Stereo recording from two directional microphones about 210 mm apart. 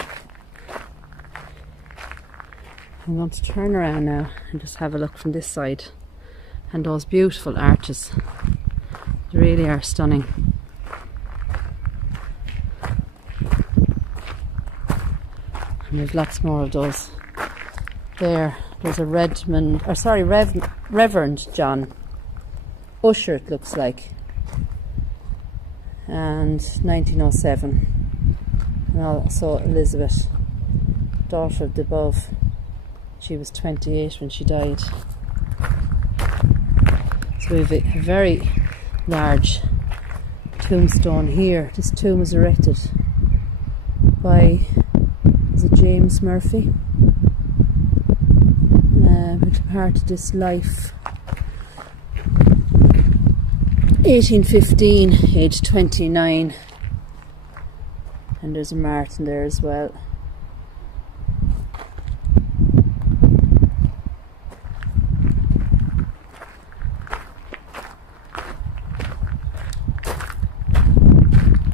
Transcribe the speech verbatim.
I'm going to turn around now and just have a look from this side, and those beautiful arches, they really are stunning. And there's lots more of those there. There's a Redmond, or sorry, Rev, Reverend John Usher, it looks like, and nineteen oh seven, and also Elizabeth, daughter of the above. She was twenty-eight when she died. So we have a very large tombstone here. This tomb was erected by, is it James Murphy? Uh, which part of this life. eighteen fifteen, age twenty-nine. And there's a Martin there as well.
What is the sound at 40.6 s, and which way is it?
Speech, 10° right (ahead or behind).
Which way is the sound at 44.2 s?
15° right (ahead or behind).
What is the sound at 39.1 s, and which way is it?
Walk, 5° right (ahead or behind).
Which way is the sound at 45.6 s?
15° right (ahead or behind).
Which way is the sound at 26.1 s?
10° right (ahead or behind).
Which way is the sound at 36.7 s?
5° right (ahead or behind).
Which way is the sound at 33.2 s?
15° right (ahead or behind).